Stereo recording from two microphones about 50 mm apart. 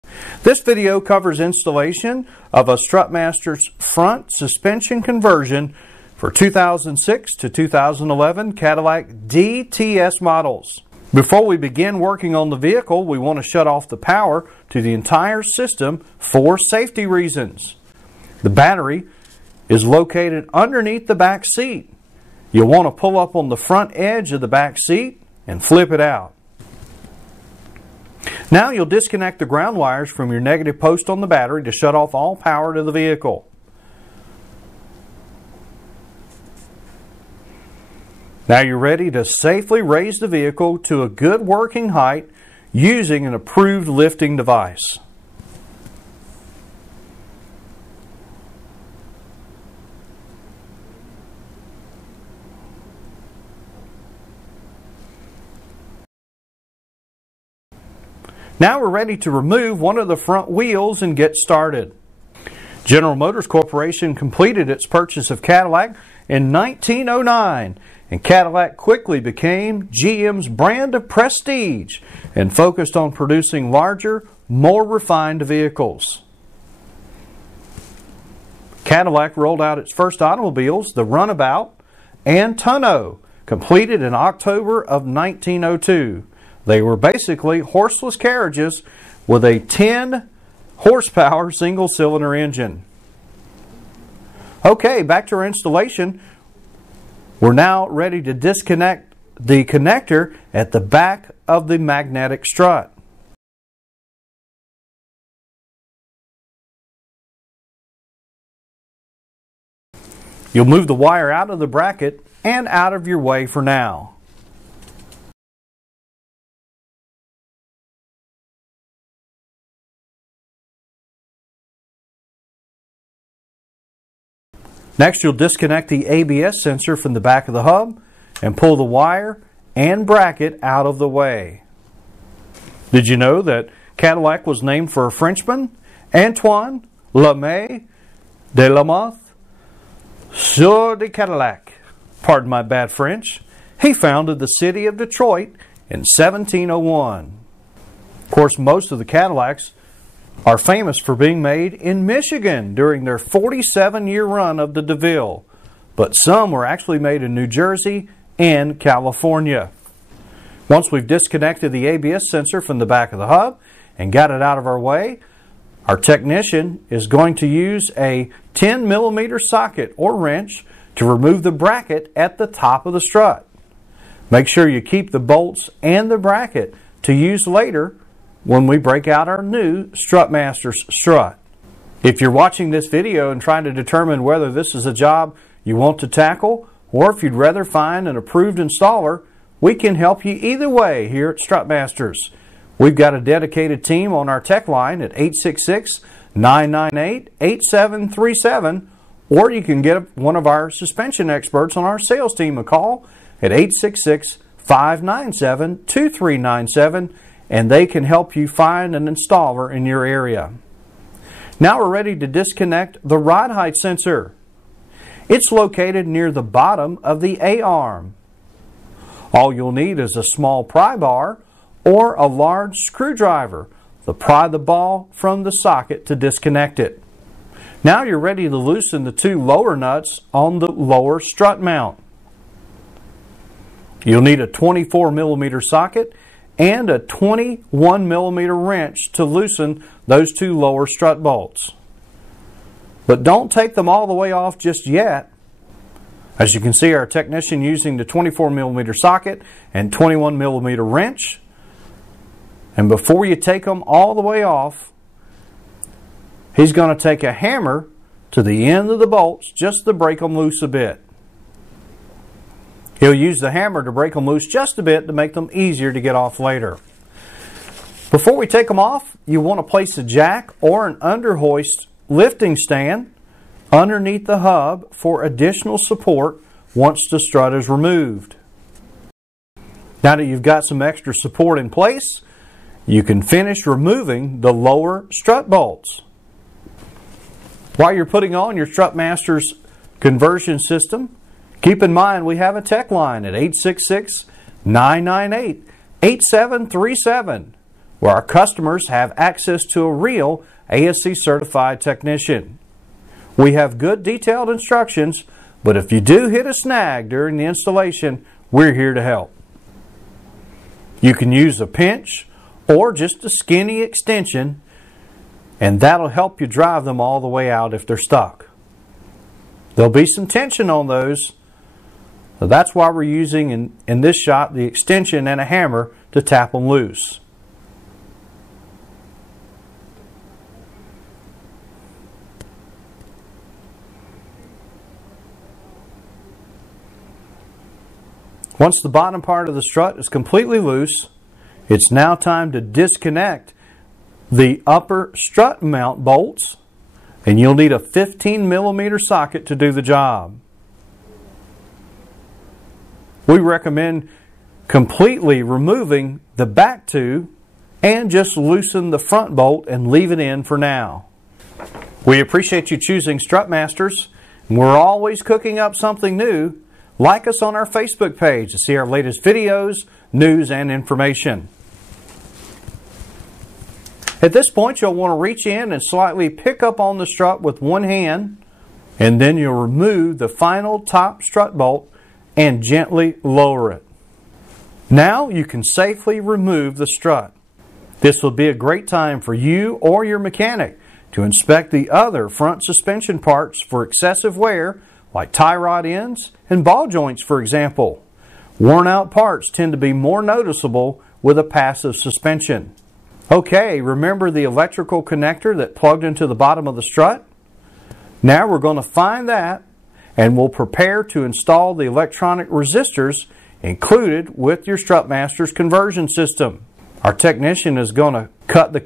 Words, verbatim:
This video covers installation of a Strutmaster's front suspension conversion for two thousand six to two thousand eleven Cadillac D T S models. Before we begin working on the vehicle, we want to shut off the power to the entire system for safety reasons. The battery is located underneath the back seat. You'll want to pull up on the front edge of the back seat and flip it out. Now you'll disconnect the ground wires from your negative post on the battery to shut off all power to the vehicle. Now you're ready to safely raise the vehicle to a good working height using an approved lifting device. Now we're ready to remove one of the front wheels and get started. General Motors Corporation completed its purchase of Cadillac in nineteen oh nine, and Cadillac quickly became G M's brand of prestige and focused on producing larger, more refined vehicles. Cadillac rolled out its first automobiles, the Runabout and Tonneau, completed in October of nineteen oh two. They were basically horseless carriages with a ten horsepower single-cylinder engine. Okay, back to our installation. We're now ready to disconnect the connector at the back of the magnetic strut. You'll move the wire out of the bracket and out of your way for now. Next, you'll disconnect the A B S sensor from the back of the hub and pull the wire and bracket out of the way. Did you know that Cadillac was named for a Frenchman, Antoine Lemay de la Mothe, Sieur de Cadillac? Pardon my bad French. He founded the city of Detroit in seventeen oh one. Of course, most of the Cadillacs are famous for being made in Michigan during their forty-seven year run of the DeVille, but some were actually made in New Jersey and California. Once we've disconnected the A B S sensor from the back of the hub and got it out of our way, our technician is going to use a ten millimeter socket or wrench to remove the bracket at the top of the strut. Make sure you keep the bolts and the bracket to use later when we break out our new Strutmaster's strut. If you're watching this video and trying to determine whether this is a job you want to tackle, or if you'd rather find an approved installer, we can help you either way here at Strutmaster's. We've got a dedicated team on our tech line at eight six six, nine nine eight, eight seven three seven, or you can get one of our suspension experts on our sales team a call at eight six six, five nine seven, two three nine seven, and they can help you find an installer in your area. Now we're ready to disconnect the rod height sensor. It's located near the bottom of the A-arm. All you'll need is a small pry bar or a large screwdriver to pry the ball from the socket to disconnect it. Now you're ready to loosen the two lower nuts on the lower strut mount. You'll need a twenty-four millimeter socket and a twenty-one millimeter wrench to loosen those two lower strut bolts. But don't take them all the way off just yet. As you can see, our technician using the twenty-four millimeter socket and twenty-one millimeter wrench. And before you take them all the way off, he's going to take a hammer to the end of the bolts just to break them loose a bit. He'll use the hammer to break them loose just a bit to make them easier to get off later. Before we take them off, you want to place a jack or an underhoist lifting stand underneath the hub for additional support once the strut is removed. Now that you've got some extra support in place, you can finish removing the lower strut bolts. While you're putting on your Strutmaster's conversion system, keep in mind we have a tech line at eight six six, nine nine eight, eight seven three seven where our customers have access to a real A S C certified technician. We have good detailed instructions, but if you do hit a snag during the installation, we're here to help. You can use a pinch or just a skinny extension, and that'll help you drive them all the way out if they're stuck. There'll be some tension on those, so that's why we're using in, in this shot the extension and a hammer to tap them loose. Once the bottom part of the strut is completely loose, it's now time to disconnect the upper strut mount bolts, and you'll need a fifteen millimeter socket to do the job. We recommend completely removing the back two and just loosen the front bolt and leave it in for now. We appreciate you choosing Strutmasters, and we're always cooking up something new. Like us on our Facebook page to see our latest videos, news, and information. At this point, you'll want to reach in and slightly pick up on the strut with one hand, and then you'll remove the final top strut bolt and gently lower it. Now you can safely remove the strut. This will be a great time for you or your mechanic to inspect the other front suspension parts for excessive wear, like tie rod ends and ball joints, for example. Worn out parts tend to be more noticeable with a passive suspension. Okay, remember the electrical connector that plugged into the bottom of the strut? Now we're going to find that, and we'll prepare to install the electronic resistors included with your Strutmaster's conversion system. Our technician is going to cut the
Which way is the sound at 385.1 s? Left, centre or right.
Right.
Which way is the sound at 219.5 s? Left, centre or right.
Right.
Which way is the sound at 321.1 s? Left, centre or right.
Right.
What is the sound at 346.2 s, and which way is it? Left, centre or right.
Speech, right.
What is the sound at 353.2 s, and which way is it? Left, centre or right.
A man's voice, centre.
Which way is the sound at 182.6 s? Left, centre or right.
Right.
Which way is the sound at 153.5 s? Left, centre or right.
Right.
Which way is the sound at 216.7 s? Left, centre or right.
Right.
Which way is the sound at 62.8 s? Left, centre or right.
Right.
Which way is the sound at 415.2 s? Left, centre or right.
Right.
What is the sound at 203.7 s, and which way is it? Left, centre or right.
A man's voice, right.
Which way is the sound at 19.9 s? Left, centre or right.
Right.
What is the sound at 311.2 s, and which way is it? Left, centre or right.
Speech, right.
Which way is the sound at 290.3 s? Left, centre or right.
Right.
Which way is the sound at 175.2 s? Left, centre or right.
Centre.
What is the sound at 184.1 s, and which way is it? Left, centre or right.
Speech, centre.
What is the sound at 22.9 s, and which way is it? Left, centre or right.
Speech, right.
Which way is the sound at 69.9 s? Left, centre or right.
Right.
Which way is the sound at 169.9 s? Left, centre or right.
Centre.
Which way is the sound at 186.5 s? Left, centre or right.
Centre.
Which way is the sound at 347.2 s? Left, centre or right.
Right.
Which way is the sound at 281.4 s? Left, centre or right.
Right.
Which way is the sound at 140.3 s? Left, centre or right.
Right.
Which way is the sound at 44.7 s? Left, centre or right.
Right.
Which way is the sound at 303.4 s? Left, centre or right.
Right.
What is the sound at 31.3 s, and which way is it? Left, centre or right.
Speech, centre.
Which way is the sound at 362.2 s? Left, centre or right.
Right.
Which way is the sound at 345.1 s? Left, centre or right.
Right.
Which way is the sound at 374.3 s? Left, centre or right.
Right.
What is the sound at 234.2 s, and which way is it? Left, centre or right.
Speech, right.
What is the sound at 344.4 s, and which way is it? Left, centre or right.
Speech, right.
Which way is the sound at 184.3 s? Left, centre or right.
Right.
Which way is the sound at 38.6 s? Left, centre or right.
Right.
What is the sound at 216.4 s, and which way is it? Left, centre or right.
Speech, centre.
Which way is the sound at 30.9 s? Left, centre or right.
Right.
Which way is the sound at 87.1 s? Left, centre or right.
Right.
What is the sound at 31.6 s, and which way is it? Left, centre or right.
Speech, right.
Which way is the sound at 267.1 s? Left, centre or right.
Right.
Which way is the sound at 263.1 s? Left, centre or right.
Right.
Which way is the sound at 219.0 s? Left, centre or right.
Right.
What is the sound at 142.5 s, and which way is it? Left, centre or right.
Speech, centre.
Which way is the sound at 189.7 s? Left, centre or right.
Right.